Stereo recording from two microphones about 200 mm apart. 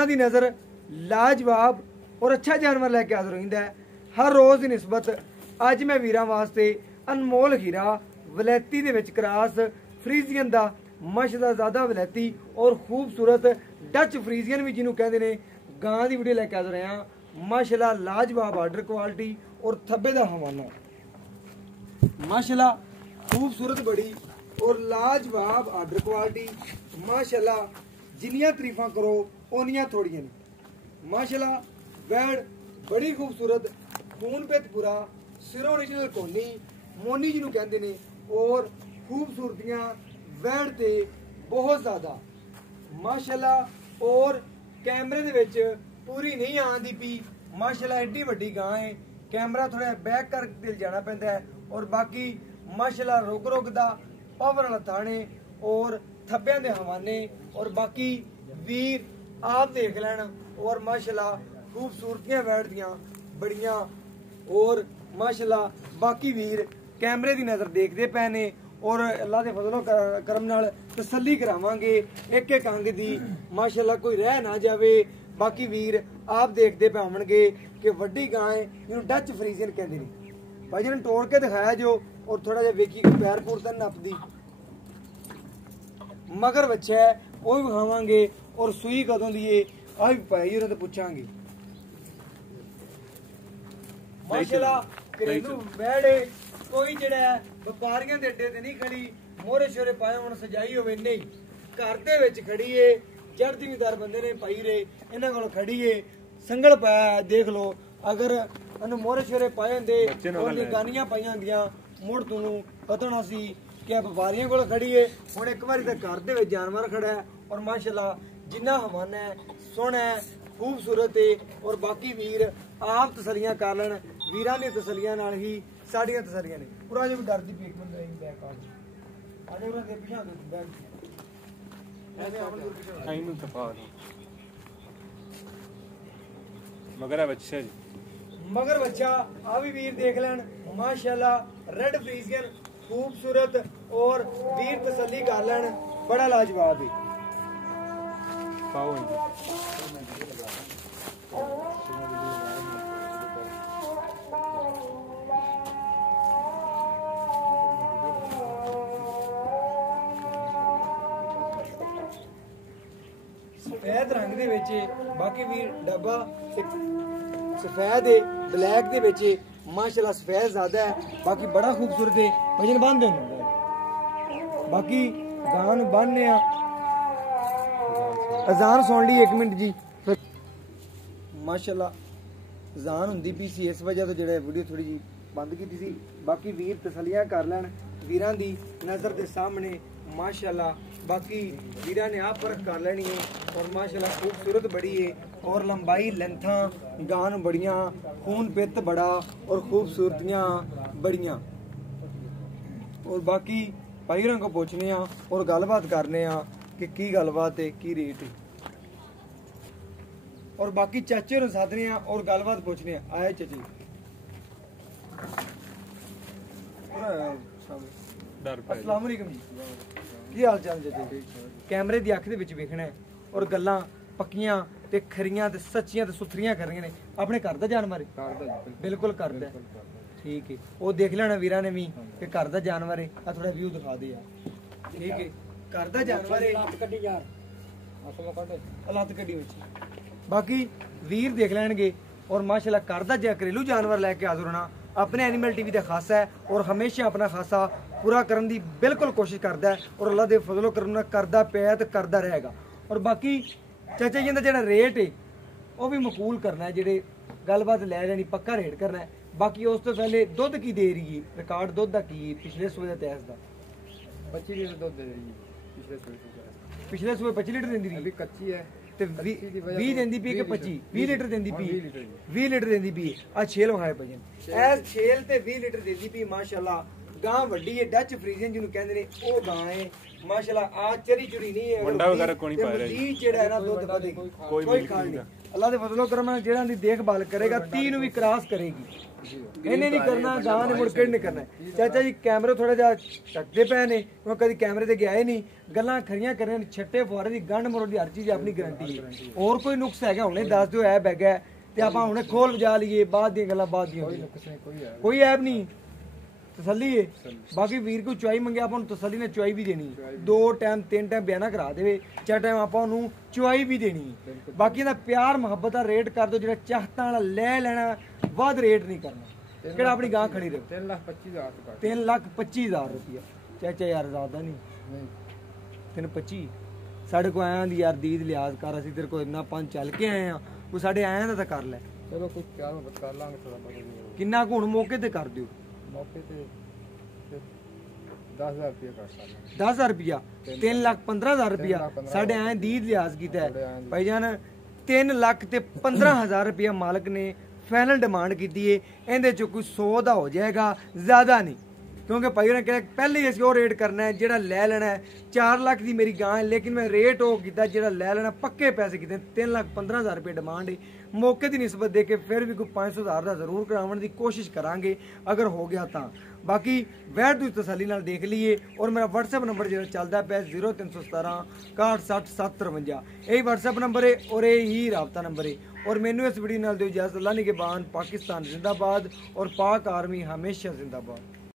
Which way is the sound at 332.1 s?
20° left (ahead or behind).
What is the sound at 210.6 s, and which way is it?
A man's voice, 45° right (ahead or behind).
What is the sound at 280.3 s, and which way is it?
A man's voice, 40° left (ahead or behind).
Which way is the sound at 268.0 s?
15° left (ahead or behind).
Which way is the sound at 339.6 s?
5° right (ahead or behind).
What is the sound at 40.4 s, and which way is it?
A man's voice, 20° right (ahead or behind).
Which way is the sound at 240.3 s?
15° right (ahead or behind).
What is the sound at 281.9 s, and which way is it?
Speech, 5° right (ahead or behind).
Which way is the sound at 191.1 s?
55° left (ahead or behind).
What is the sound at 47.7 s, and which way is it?
A man's voice, 20° right (ahead or behind).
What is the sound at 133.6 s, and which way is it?
A man's voice, 10° right (ahead or behind).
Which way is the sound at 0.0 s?
Centre (ahead or behind).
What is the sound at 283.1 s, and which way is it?
A man's voice, 40° left (ahead or behind).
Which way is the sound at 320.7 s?
10° left (ahead or behind).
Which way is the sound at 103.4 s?
35° right (ahead or behind).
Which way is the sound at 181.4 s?
20° right (ahead or behind).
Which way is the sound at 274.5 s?
50° left (ahead or behind).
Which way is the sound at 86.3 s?
20° left (ahead or behind).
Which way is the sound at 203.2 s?
35° left (ahead or behind).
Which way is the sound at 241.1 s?
Centre (ahead or behind).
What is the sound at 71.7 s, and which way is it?
A man's voice, 35° left (ahead or behind).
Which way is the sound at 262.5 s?
Centre (ahead or behind).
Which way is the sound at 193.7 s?
60° left (ahead or behind).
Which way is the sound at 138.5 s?
40° left (ahead or behind).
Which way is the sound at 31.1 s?
45° right (ahead or behind).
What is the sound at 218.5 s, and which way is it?
A man's voice, 5° right (ahead or behind).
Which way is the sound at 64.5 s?
20° right (ahead or behind).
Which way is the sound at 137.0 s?
5° right (ahead or behind).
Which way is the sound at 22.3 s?
25° right (ahead or behind).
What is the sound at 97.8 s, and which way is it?
A man's voice, 50° right (ahead or behind).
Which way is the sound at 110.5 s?
25° right (ahead or behind).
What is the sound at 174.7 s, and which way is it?
Speech, 35° right (ahead or behind).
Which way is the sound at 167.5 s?
20° right (ahead or behind).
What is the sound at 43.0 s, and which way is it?
A man's voice, 25° right (ahead or behind).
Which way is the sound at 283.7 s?
15° left (ahead or behind).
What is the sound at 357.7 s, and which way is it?
Speech, 5° right (ahead or behind).